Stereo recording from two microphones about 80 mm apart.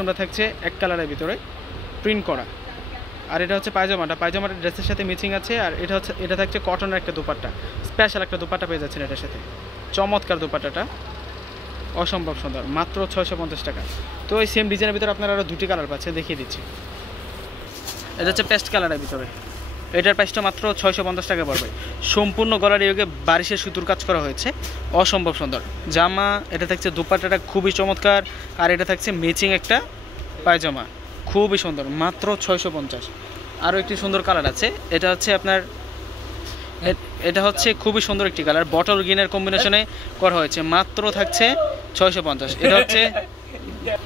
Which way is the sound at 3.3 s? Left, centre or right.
Right.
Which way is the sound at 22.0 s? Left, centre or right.
Right.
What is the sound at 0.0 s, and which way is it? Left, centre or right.
Speech, right.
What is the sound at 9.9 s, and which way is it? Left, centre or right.
Speech, right.